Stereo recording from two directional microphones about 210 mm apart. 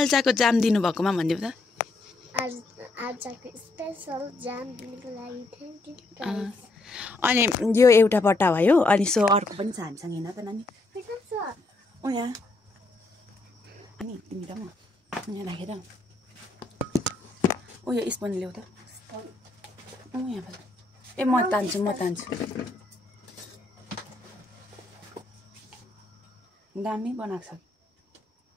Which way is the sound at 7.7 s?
10° left (ahead or behind).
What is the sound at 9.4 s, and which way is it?
A child's voice, 20° right (ahead or behind).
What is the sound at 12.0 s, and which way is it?
Speech, 20° right (ahead or behind).